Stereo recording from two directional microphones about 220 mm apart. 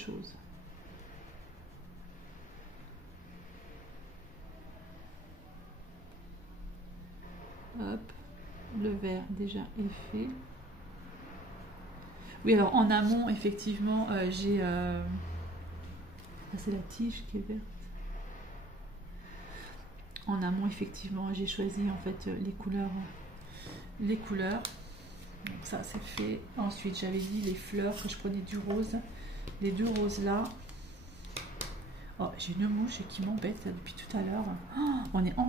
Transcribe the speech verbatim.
choses. Hop, le vert déjà est fait. Oui, alors en amont, effectivement, euh, j'ai... Euh... Ah, c'est la tige qui est verte. En amont, effectivement, j'ai choisi en fait les couleurs. Les couleurs. Donc ça, c'est fait. Ensuite, j'avais dit les fleurs, que je prenais du rose. Les deux roses là. Oh, j'ai une mouche qui m'embête depuis tout à l'heure. Oh, on est en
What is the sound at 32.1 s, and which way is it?
Speech, 50° right (ahead or behind).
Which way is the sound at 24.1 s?
50° right (ahead or behind).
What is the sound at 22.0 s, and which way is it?
Speech, 40° right (ahead or behind).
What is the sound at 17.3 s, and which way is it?
Speech, 30° right (ahead or behind).